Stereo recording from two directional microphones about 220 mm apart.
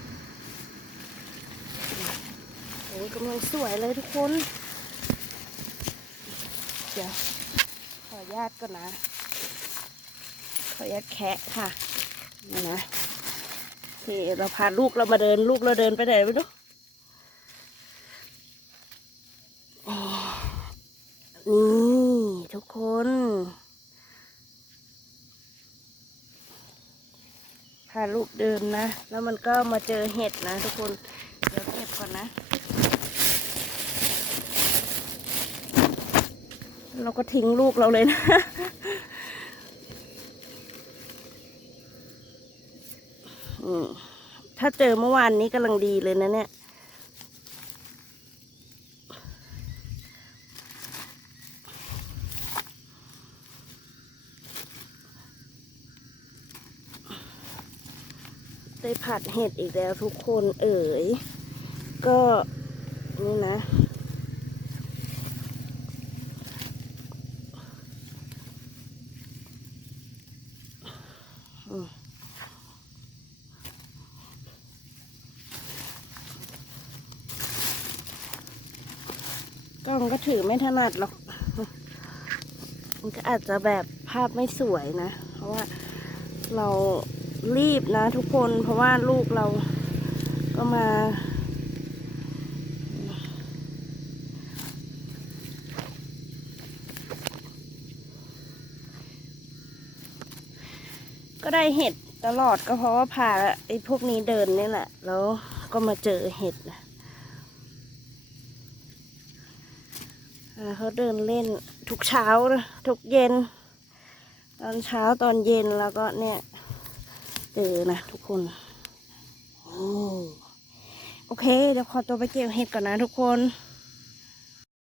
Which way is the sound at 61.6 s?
25° left (ahead or behind).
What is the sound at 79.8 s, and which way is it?
Snake, 25° left (ahead or behind).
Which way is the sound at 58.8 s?
5° left (ahead or behind).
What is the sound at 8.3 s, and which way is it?
Speech, centre (ahead or behind).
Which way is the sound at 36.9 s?
10° left (ahead or behind).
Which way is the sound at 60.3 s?
30° left (ahead or behind).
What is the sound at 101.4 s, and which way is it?
Speech, 5° right (ahead or behind).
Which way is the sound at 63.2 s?
15° left (ahead or behind).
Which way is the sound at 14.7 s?
Centre (ahead or behind).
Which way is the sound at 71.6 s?
5° left (ahead or behind).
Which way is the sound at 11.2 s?
5° right (ahead or behind).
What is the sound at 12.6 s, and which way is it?
Speech, 10° left (ahead or behind).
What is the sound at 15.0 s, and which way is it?
Speech, 20° left (ahead or behind).